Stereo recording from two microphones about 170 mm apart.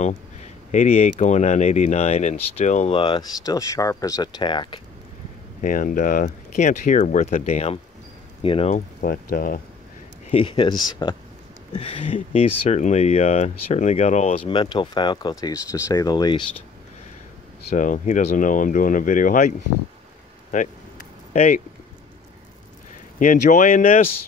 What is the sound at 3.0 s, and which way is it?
Speech, 25° left (ahead or behind).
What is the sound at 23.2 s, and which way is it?
Speech, 50° left (ahead or behind).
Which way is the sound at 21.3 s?
40° left (ahead or behind).